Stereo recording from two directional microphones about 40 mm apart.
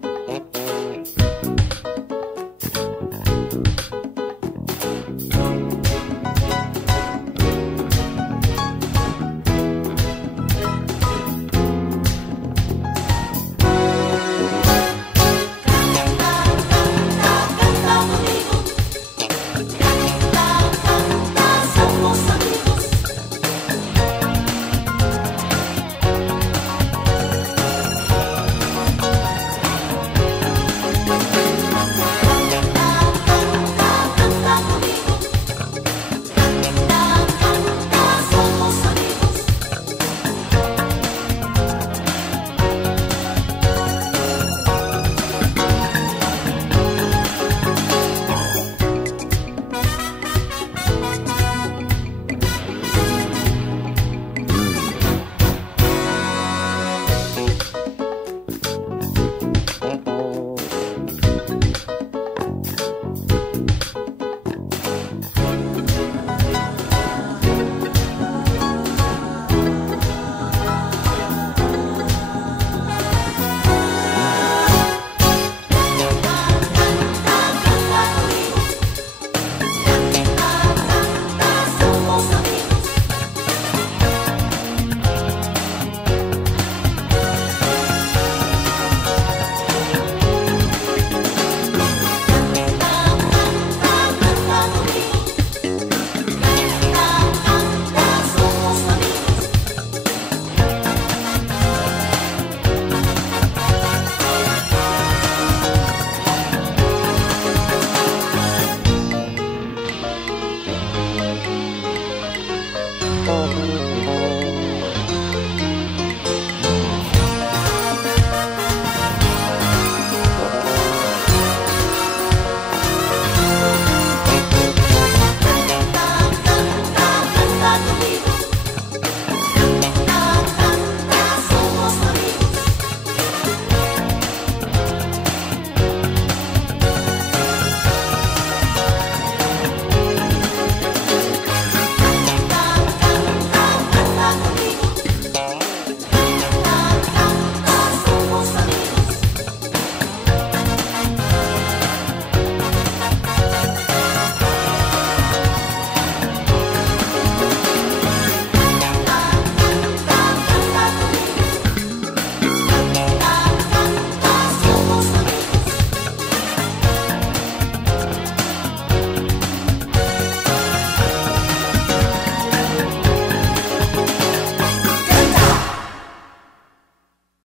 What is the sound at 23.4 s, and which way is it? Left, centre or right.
Music, right.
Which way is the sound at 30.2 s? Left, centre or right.
Right.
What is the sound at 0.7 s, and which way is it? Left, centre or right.
Music, right.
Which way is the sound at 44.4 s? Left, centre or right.
Right.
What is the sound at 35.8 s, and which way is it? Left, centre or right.
Music, right.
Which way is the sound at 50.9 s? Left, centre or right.
Right.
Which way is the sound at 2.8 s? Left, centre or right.
Right.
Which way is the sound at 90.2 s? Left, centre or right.
Right.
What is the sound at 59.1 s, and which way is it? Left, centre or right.
Music, right.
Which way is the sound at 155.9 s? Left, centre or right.
Right.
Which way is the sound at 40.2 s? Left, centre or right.
Right.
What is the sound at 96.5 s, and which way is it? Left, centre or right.
Music, right.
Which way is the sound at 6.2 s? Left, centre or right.
Right.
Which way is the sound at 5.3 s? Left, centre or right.
Right.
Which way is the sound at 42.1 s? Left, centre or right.
Right.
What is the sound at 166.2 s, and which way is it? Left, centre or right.
Music, right.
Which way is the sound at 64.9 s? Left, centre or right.
Right.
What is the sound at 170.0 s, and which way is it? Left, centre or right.
Music, right.